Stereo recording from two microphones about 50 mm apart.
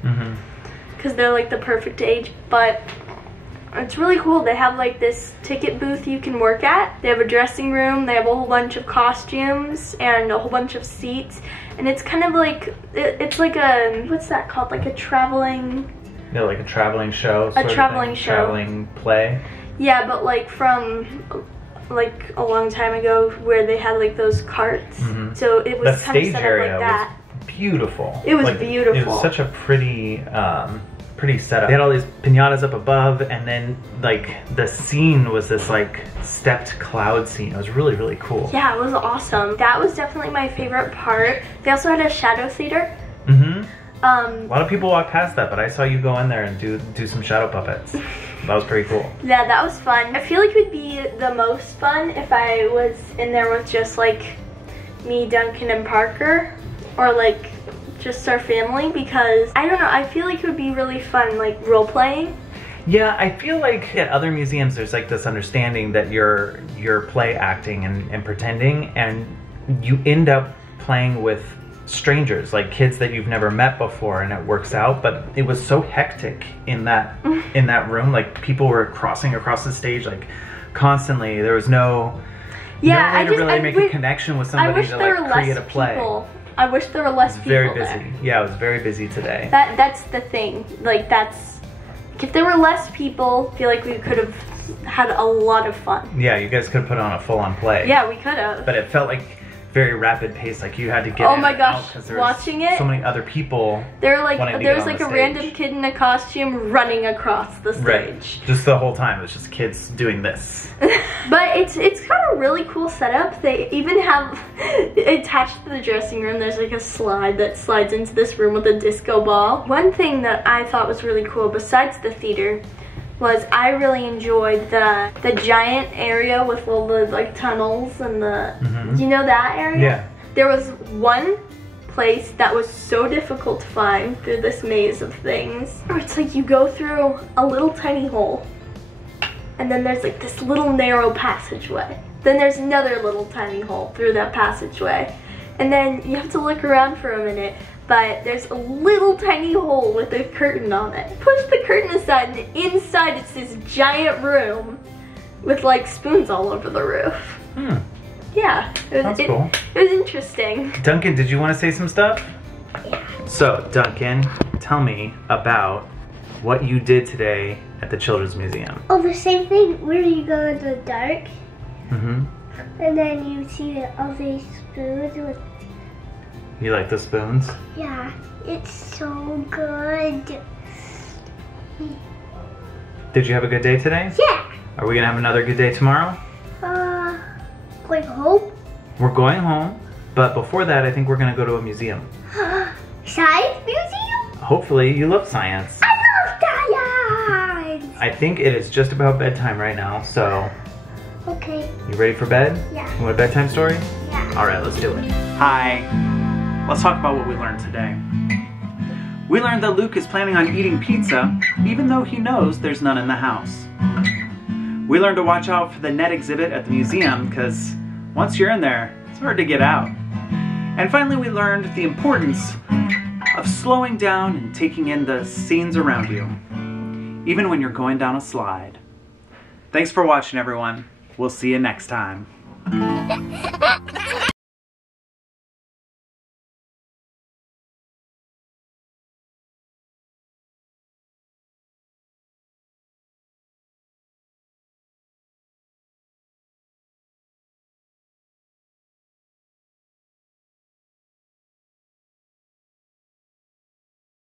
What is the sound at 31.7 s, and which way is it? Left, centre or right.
Speech, left.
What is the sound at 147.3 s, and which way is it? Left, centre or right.
A woman's voice, right.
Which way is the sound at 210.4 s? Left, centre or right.
Left.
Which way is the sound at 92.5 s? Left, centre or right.
Right.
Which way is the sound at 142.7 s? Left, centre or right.
Right.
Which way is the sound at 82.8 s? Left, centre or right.
Right.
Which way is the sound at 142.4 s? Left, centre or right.
Centre.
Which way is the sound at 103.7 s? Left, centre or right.
Right.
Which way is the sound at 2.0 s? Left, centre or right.
Right.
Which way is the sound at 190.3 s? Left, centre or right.
Left.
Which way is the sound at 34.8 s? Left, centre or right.
Left.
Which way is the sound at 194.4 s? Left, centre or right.
Left.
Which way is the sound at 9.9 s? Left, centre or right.
Right.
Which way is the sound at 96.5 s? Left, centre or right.
Left.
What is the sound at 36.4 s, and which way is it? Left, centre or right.
Speech, left.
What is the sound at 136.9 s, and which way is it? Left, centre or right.
Speech, right.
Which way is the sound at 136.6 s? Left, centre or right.
Right.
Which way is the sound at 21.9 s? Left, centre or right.
Right.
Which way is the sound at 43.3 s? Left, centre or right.
Left.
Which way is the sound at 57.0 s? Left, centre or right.
Right.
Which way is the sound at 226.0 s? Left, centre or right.
Left.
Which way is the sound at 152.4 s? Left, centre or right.
Right.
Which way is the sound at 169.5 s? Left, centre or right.
Right.